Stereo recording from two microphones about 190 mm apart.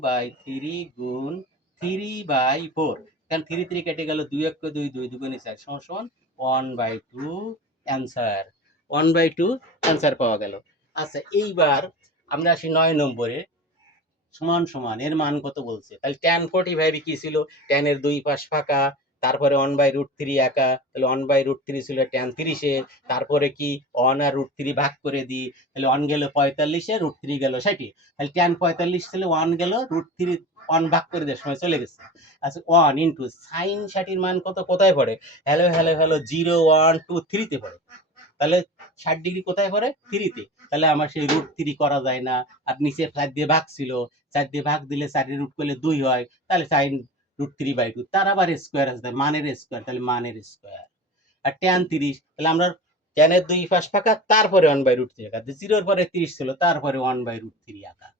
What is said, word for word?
By three গুণ three by four, কারণ three three কেটে গেল, দুই এক দুই দুই দুগুণে চার সমান one by two answer, one by two answer পাওয়া গেল। আচ্ছা এইবার আমরা আসি নয় নম্বরে, সমান সমান এর মান কত বলছে, তাহলে ট্যান ফোর্টি ফাইভ কি ছিল, ট্যানের দুই পাশ ফাঁকা, তারপরে ওয়ান বাই রুট থ্রি একা, তাহলে ওয়ান বাই রুট থ্রি ছিল ট্যান তিরিশে, তারপরে কি ওয়ান আর রুট থ্রি ভাগ করে দিই, তাহলে ওয়ান গেল পঁয়তাল্লিশে, রুট থ্রি গেল ষাটে, তাহলে ট্যান পঁয়তাল্লিশ ছিল, ওয়ান গেল রুট থ্রি ওয়ান ভাগ করে দেওয়ার সময় চলে গেছে। আচ্ছা ওয়ান ইন্টু সাইন ষাটির মান কত, কোথায় পড়ে, hello hello hello zero one two থ্রিতে পড়ে, তাহলে ষাট ডিগ্রি কোথায় পড়ে, থ্রিতে, তাহলে আমার সেই রুট থ্রি করা যায় না, আর নিচে চার দিয়ে ভাগ ছিল, চার দিয়ে ভাগ দিলে চারের রুট করলে দুই হয়, তাহলে sign root three by two, তার আবার স্কোয়ার আছে, মানের স্কোয়ার, তাহলে মানের স্কোয়ার। আর ট্যান তিরিশ, তাহলে আমরা ট্যানের দুই পাশ ফাঁকা, তারপরে ওয়ান বাই রুট থ্রি আঁকা, জিরোর পরে তিরিশ ছিল, তারপরে ওয়ান বাই রুট থ্রি আঁকা।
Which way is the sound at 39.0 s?
40° left (ahead or behind).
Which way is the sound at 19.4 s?
50° left (ahead or behind).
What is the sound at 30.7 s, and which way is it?
Speech, 35° left (ahead or behind).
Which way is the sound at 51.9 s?
30° left (ahead or behind).